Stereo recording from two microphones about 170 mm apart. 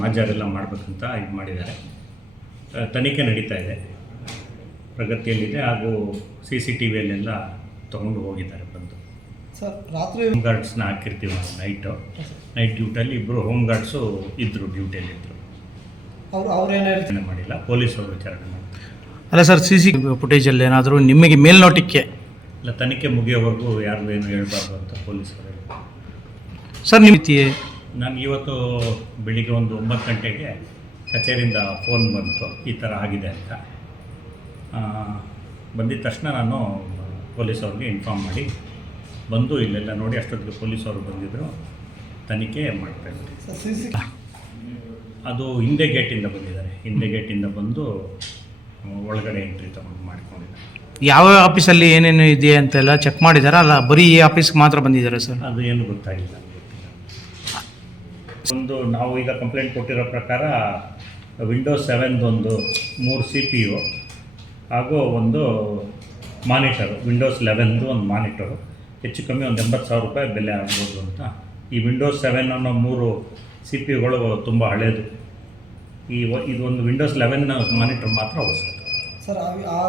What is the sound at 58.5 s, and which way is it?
A man's voice, 5° right (ahead or behind).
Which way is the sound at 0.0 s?
5° right (ahead or behind).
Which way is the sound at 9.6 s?
75° right (ahead or behind).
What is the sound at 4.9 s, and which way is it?
A man's voice, centre (ahead or behind).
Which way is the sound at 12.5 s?
5° right (ahead or behind).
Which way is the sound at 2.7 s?
5° right (ahead or behind).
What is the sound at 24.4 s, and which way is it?
A man's voice, 5° right (ahead or behind).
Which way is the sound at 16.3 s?
90° right.